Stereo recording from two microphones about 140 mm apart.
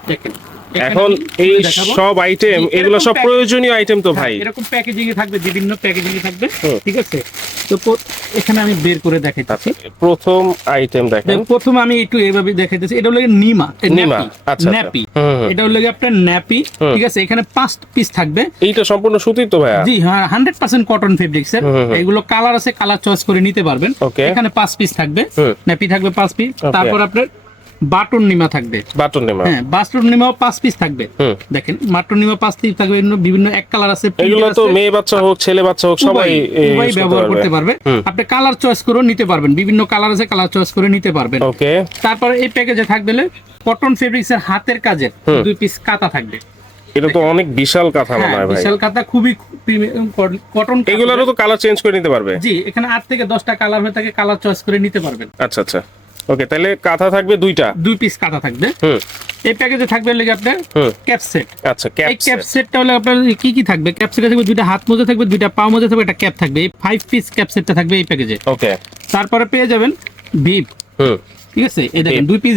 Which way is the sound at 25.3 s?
15° left (ahead or behind).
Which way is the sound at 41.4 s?
Centre (ahead or behind).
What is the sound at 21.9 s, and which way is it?
Speech, 20° left (ahead or behind).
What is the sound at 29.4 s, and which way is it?
Speech, 20° left (ahead or behind).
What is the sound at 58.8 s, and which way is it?
Speech, centre (ahead or behind).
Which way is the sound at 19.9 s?
20° left (ahead or behind).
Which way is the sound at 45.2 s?
10° left (ahead or behind).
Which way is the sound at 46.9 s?
Centre (ahead or behind).